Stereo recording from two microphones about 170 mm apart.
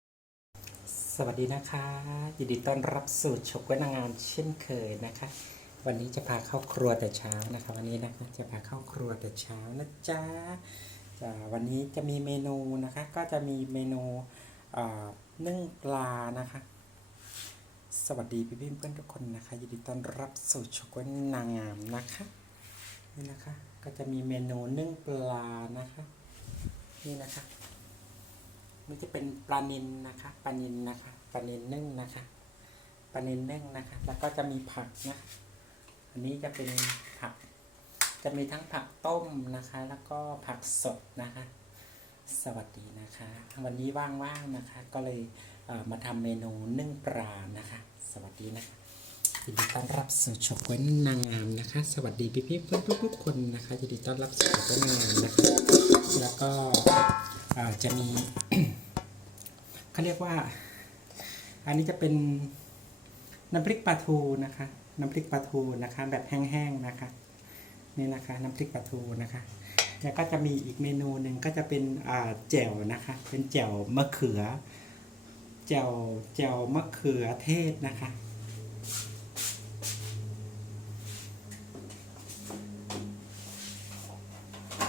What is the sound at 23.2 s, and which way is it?
Speech, 15° left (ahead or behind).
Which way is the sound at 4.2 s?
15° right (ahead or behind).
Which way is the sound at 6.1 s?
25° right (ahead or behind).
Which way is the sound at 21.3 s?
5° right (ahead or behind).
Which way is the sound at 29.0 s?
20° right (ahead or behind).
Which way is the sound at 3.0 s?
15° right (ahead or behind).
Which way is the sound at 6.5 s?
45° right (ahead or behind).